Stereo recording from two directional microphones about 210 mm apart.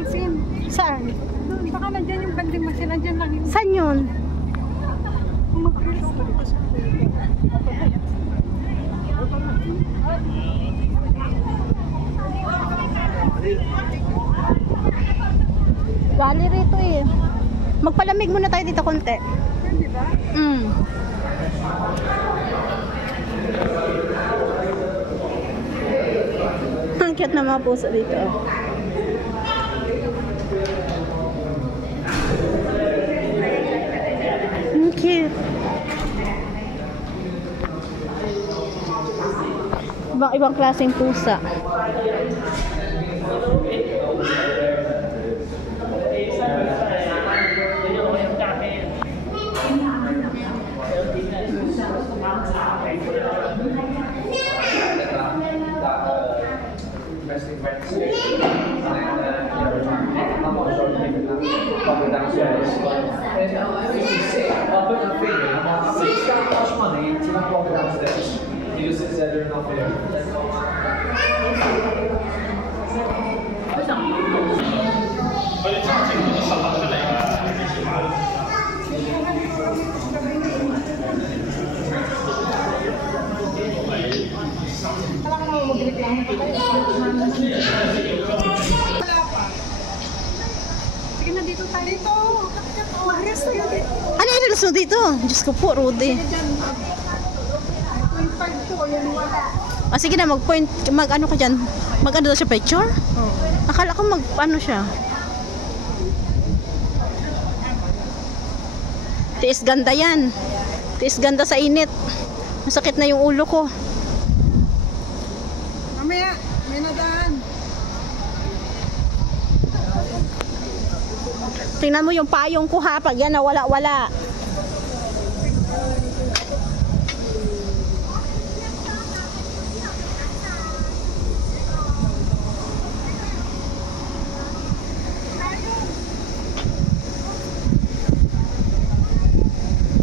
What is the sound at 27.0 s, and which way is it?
A woman's voice, 20° right (ahead or behind).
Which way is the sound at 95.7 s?
10° left (ahead or behind).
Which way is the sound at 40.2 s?
15° left (ahead or behind).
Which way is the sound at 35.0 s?
10° right (ahead or behind).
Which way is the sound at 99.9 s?
5° left (ahead or behind).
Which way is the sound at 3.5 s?
10° right (ahead or behind).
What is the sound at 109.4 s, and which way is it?
Speech, 10° left (ahead or behind).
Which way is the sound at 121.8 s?
15° right (ahead or behind).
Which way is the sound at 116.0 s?
55° left (ahead or behind).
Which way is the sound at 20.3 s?
20° left (ahead or behind).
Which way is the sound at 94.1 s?
15° left (ahead or behind).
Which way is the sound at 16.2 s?
20° right (ahead or behind).